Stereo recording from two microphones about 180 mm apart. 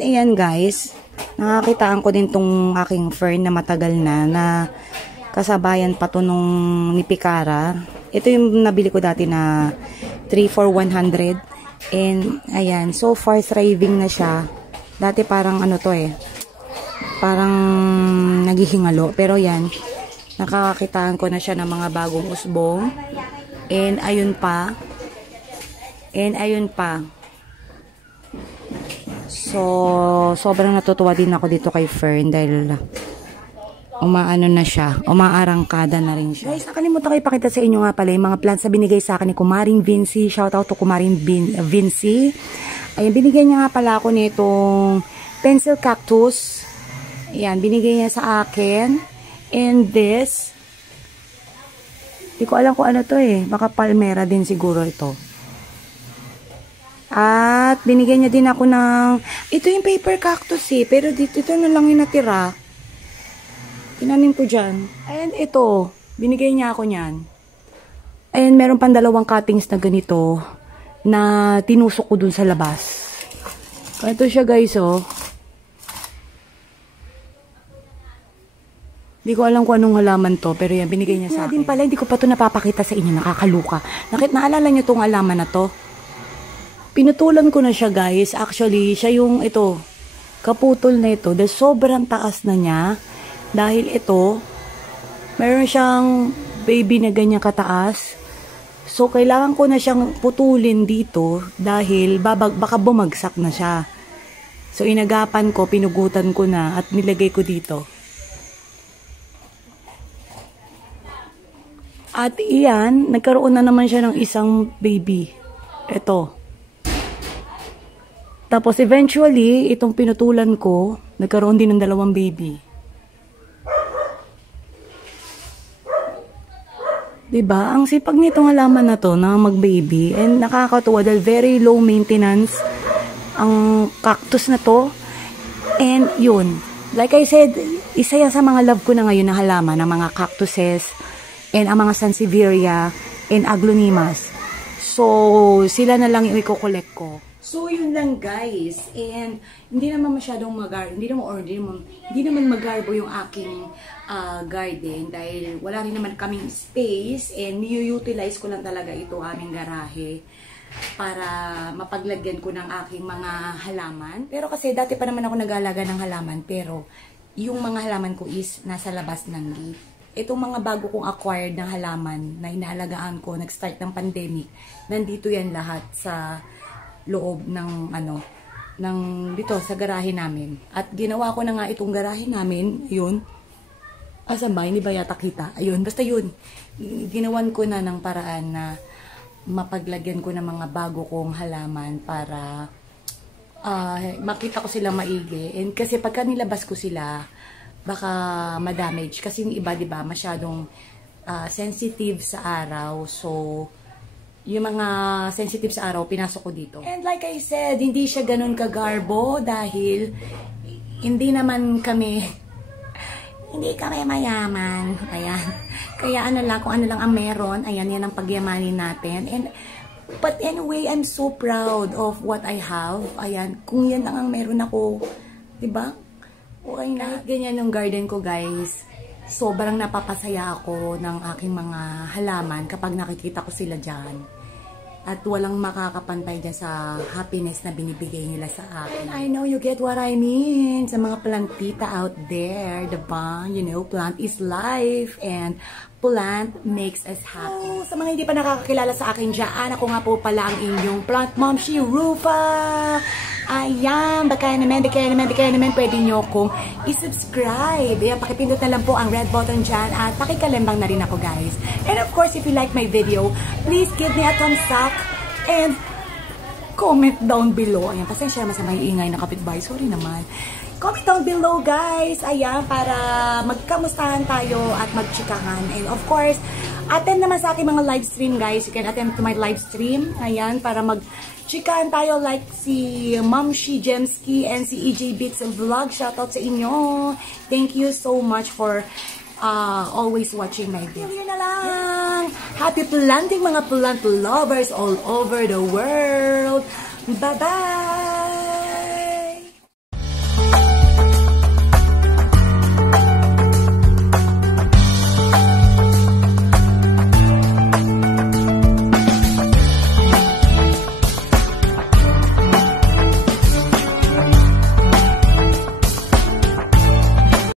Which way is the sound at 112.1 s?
5° right (ahead or behind).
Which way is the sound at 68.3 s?
10° right (ahead or behind).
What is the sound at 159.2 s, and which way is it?
A woman's voice, 10° left (ahead or behind).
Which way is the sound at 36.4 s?
Centre (ahead or behind).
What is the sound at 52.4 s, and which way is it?
Speech, 5° right (ahead or behind).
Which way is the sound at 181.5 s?
10° left (ahead or behind).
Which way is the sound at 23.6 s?
5° right (ahead or behind).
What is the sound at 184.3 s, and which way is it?
A woman's voice, 30° left (ahead or behind).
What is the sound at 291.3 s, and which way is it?
A woman's voice, 10° left (ahead or behind).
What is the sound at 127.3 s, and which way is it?
Speech, 5° right (ahead or behind).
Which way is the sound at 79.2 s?
Centre (ahead or behind).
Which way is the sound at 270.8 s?
10° left (ahead or behind).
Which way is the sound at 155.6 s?
Centre (ahead or behind).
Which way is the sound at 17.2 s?
15° right (ahead or behind).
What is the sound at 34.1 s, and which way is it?
Speech, 25° right (ahead or behind).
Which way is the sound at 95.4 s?
Centre (ahead or behind).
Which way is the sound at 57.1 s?
5° left (ahead or behind).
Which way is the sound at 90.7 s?
5° right (ahead or behind).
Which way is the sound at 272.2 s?
5° left (ahead or behind).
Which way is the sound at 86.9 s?
5° right (ahead or behind).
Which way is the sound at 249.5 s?
10° left (ahead or behind).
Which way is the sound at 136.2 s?
10° right (ahead or behind).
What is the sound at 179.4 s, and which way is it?
A woman's voice, 10° left (ahead or behind).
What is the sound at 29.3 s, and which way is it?
Speech, centre (ahead or behind).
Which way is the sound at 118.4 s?
Centre (ahead or behind).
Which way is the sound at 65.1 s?
5° left (ahead or behind).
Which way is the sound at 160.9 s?
10° left (ahead or behind).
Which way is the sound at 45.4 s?
10° right (ahead or behind).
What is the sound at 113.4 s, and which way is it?
Speech, 5° right (ahead or behind).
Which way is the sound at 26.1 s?
10° right (ahead or behind).